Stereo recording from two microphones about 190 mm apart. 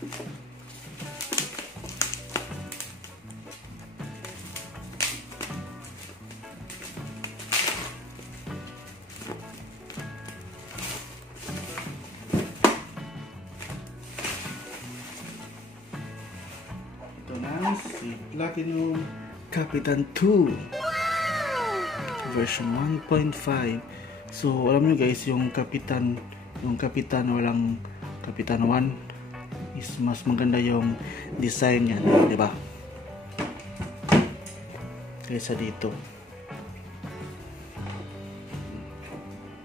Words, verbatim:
Si Platinum Kapitan two version one point five. So alam nyo guys, yung Kapitan yung Kapitan walang Kapitan one is mas maganda yung design niya, di ba? Kaysa dito.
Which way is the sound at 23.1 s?
55° left (ahead or behind).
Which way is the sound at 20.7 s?
Centre (ahead or behind).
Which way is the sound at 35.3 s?
40° left (ahead or behind).